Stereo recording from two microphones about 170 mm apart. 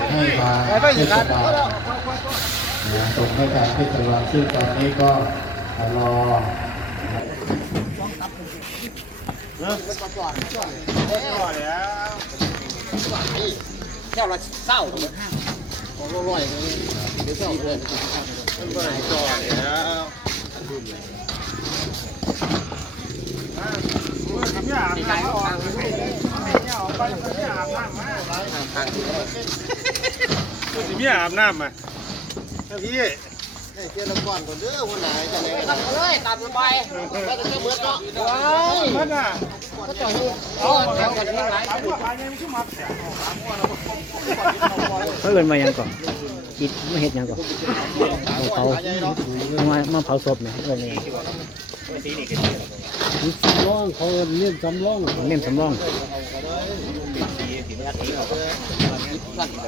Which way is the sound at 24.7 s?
10° right (ahead or behind).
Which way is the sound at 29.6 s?
5° left (ahead or behind).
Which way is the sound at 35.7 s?
25° left (ahead or behind).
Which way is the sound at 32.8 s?
10° left (ahead or behind).